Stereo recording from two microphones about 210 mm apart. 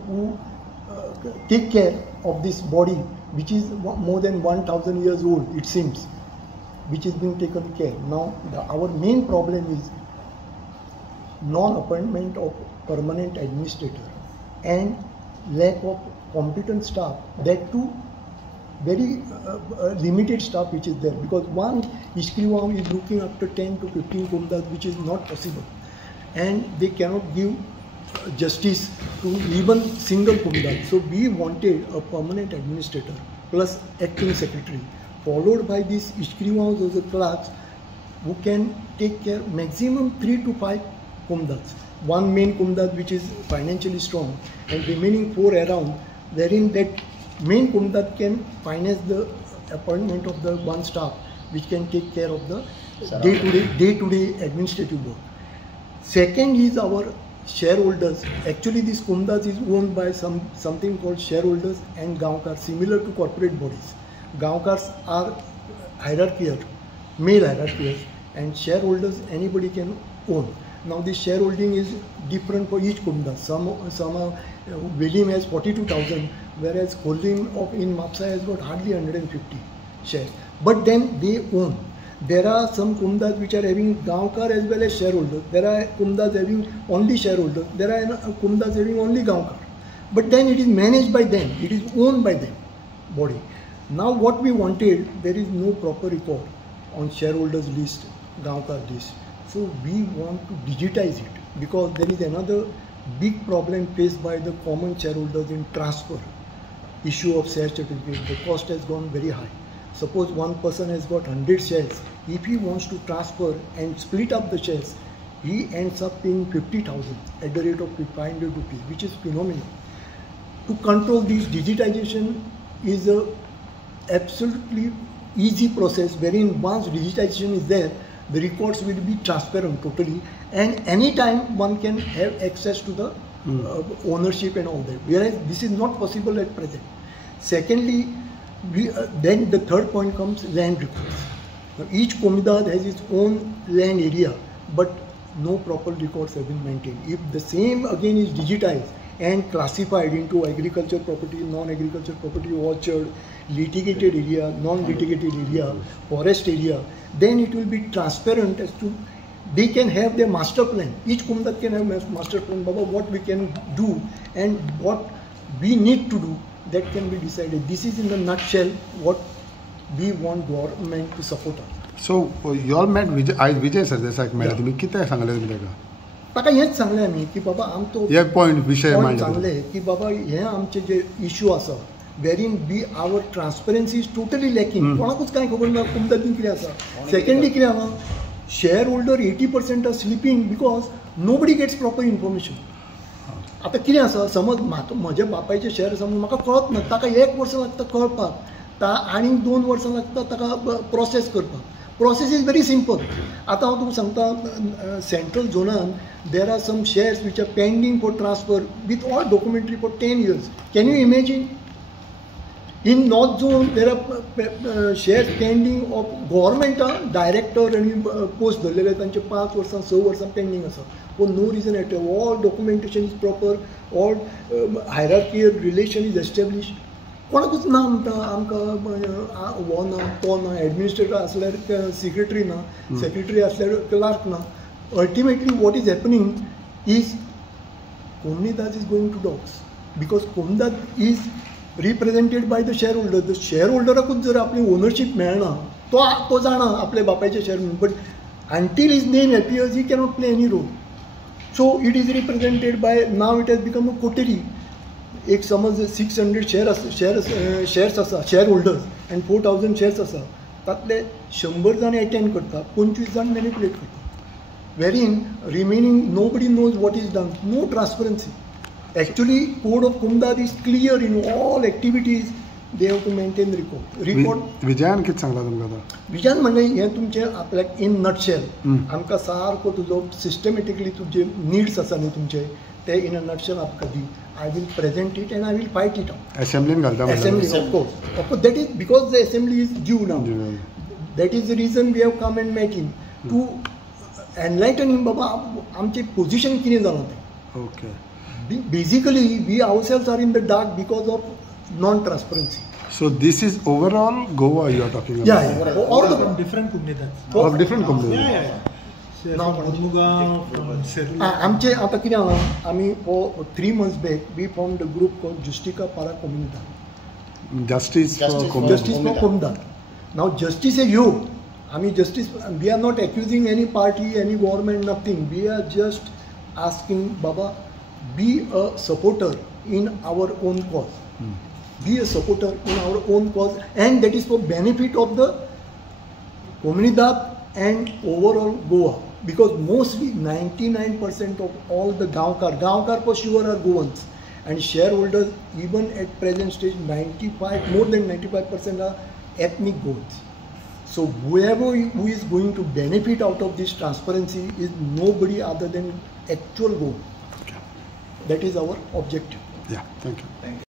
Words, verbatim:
who uh, take care of this body, which is more than one thousand years old, it seems, which is being taken care. Now, the, our main problem is non-appointment of permanent administrator and lack of competent staff. That too, very uh, uh, limited staff which is there, because one Escrivão is looking after ten to fifteen Kumdas, which is not possible, and they cannot give uh, justice to even single Kumdas. So we wanted a permanent administrator plus acting secretary, followed by these Escrivãos as a clerks who can take care maximum three to five Kumdas. One main Kumdas which is financially strong, and remaining four around, wherein that main Kumdat can finance the appointment of the one staff which can take care of the day-to-day day-to-day administrative work. Second is our shareholders. Actually, this Kumdas is owned by some something called shareholders and Gaonkars, similar to corporate bodies. Gaonkars are hierarchical, male hierarchical, and shareholders anybody can own. Now this shareholding is different for each Kumdas. Some some uh, Velim has forty-two thousand, whereas Kolim of in Mapsa has got hardly one hundred fifty shares. But then they own. There are some Kumdas which are having Gaonkar as well as shareholders. There are Kumdas having only shareholders. There are Kumdas having only Gaonkar. But then it is managed by them. It is owned by them, body. Now what we wanted, there is no proper record on shareholders list, Gaonkar list. So we want to digitize it, because there is another big problem faced by the common shareholders in transfer, issue of share certificate. The cost has gone very high. Suppose one person has got one hundred shares. If he wants to transfer and split up the shares, he ends up paying fifty thousand at the rate of five hundred rupees, which is phenomenal. To control this, digitization is a absolutely easy process, wherein once digitization is there, the records will be transparent totally, and anytime one can have access to the mm. uh, ownership and all that, whereas this is not possible at present. Secondly, we, uh, then the third point comes land records. Now, each Kumdas has its own land area, but no proper records have been maintained. If the same again is digitized and classified into agriculture property, non-agriculture property, orchard, litigated area, non-litigated area, forest area, then it will be transparent as to, they can have their master plan. Each Kumdat can have a master plan, Baba, what we can do and what we need to do, that can be decided. This is in a nutshell what we want government to support us. So you all met Vijay, I Vijay sir, जैसा एक मेरा तुम्ही किती सांगले तुमच्याकडे? ताका हेच सांगले आम्ही की बाबा आम तो एक पॉइंट विषय सांगले की बाबा हे आमचे जे इश्यू आसा, wherein we our transparency is totally lacking. कोणाकूच काय खबर ना कुमदातीन कितें आसा. Secondly कितें आहा, shareholder eighty percent are sleeping because nobody gets proper information. आतां कितें आसा समज म्हाका म्हज्या बापायचें शेअर समज म्हाका कळत ना ताका एक वर्स लागता कळपाक ता आनीक दोन वर्सां लागता ताका प्रोसेस करपाक. Process is very simple. आतां हांव तुमकां सांगता central झोनान there are some shares which are pending for transfer with all documentary for ten years. Can you imagine? In North Zone, there are uh, shares pending of government director and uh, post dhरलेले तांचे पांच वर्सां स वर्सां pending आसा. For no reason at all. All documentation is proper. All um, hierarchical relation is established. कोणाकूच ना म्हणटा आमकां हो ना तो ना एडमिनिस्ट्रेटर आसल्यार सेक्रेटरी ना सेक्रेटरी आसल्यार क्लार्क ना. Ultimately, what is happening is Komnidas is going to dogs because Komnidas is represented by the shareholder. The shareholder जर आपली ओनरशिप मेळना तो तो जाणा आपले बापायचे शेअर म्हणून but until his name appears he cannot play any role. So it is represented by now it has become a coterie. एक समज six hundred share share shares आसा शेअर होल्डर्स आनी फोर थावजंड शेअर्स आसा तातले शंबर जाण attend करता पंचवीस जाण मॅनिपुलेट करता. Wherein remaining nobody knows what is done. No transparency. Actually, code of Komnidas is clear in all activities. They have to maintain record. Record. विजयान कितें सांगला तुमकां आतां? विजयान म्हणलें हें तुमचें आपल्याक इन नटशेल आमकां सारको तुजो सिस्टमॅटिकली तुजे निड्स आसा न्ही तुमचे ते इन अ नटशेल आमकां दी. I will present it and I will fight it out. Assembly घालता म्हणटा. Assembly, of course. Of course, that is because the assembly is due now. That is the reason we have come and met him to enlighten him. बाबा आमचे position कितें जालां तें. Okay. Basically, we ourselves are in the dark because of non-transparency. So this is overall Goa you are talking about? Yeah, yeah. All the from different Komnidas. Of different Komnidas. Yeah, yeah, yeah. Now, आमचे आता कितें आहा आमी for three months back we formed a group called Justica para Komnidas. Justice for Komnidas. Justice for Komnidas. Now justice is you. आमी justice. We are not accusing any party, any government, nothing. We are just asking Baba. Be a supporter in our own cause. Hmm. Be a supporter in our own cause, and that is for benefit of the Komnidas and overall Goa. Because mostly ninety-nine percent of all the Gaonkar, Gaonkar for sure are Goans, and shareholders even at present stage ninety-five, more than ninety-five percent are ethnic Goans. So whoever who is going to benefit out of this transparency is nobody other than actual Goan. That is our objective. Yeah, thank you. Thank you.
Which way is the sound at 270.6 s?
10° left (ahead or behind).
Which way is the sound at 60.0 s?
25° left (ahead or behind).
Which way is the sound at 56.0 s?
5° left (ahead or behind).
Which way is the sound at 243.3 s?
35° left (ahead or behind).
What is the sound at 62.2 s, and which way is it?
Speech, 10° left (ahead or behind).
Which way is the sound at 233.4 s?
10° left (ahead or behind).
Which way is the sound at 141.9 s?
10° left (ahead or behind).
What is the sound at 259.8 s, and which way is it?
A man's voice, 15° left (ahead or behind).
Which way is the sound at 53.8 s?
10° left (ahead or behind).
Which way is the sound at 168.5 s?
5° left (ahead or behind).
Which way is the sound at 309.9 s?
55° left (ahead or behind).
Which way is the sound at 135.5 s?
5° left (ahead or behind).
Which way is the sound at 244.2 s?
10° left (ahead or behind).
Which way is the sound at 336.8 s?
10° left (ahead or behind).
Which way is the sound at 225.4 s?
10° left (ahead or behind).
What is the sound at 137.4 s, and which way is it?
Speech, 10° left (ahead or behind).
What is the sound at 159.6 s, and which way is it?
A man's voice, 10° left (ahead or behind).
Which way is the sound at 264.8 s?
10° left (ahead or behind).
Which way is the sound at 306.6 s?
45° left (ahead or behind).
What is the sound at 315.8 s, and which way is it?
Speech, 5° left (ahead or behind).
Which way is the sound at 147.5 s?
5° left (ahead or behind).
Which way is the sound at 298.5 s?
10° left (ahead or behind).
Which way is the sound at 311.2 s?
5° left (ahead or behind).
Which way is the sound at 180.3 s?
5° left (ahead or behind).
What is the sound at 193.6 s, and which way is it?
A woman's voice, 5° left (ahead or behind).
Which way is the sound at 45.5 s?
10° left (ahead or behind).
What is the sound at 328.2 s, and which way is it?
Speech, 5° left (ahead or behind).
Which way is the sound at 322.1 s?
5° left (ahead or behind).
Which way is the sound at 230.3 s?
10° left (ahead or behind).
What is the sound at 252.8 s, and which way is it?
A man's voice, 10° left (ahead or behind).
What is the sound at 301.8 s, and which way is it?
A man's voice, 10° left (ahead or behind).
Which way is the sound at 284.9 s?
5° left (ahead or behind).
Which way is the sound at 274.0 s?
10° left (ahead or behind).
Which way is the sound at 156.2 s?
10° left (ahead or behind).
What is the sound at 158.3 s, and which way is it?
A man's voice, 10° left (ahead or behind).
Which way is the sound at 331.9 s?
10° left (ahead or behind).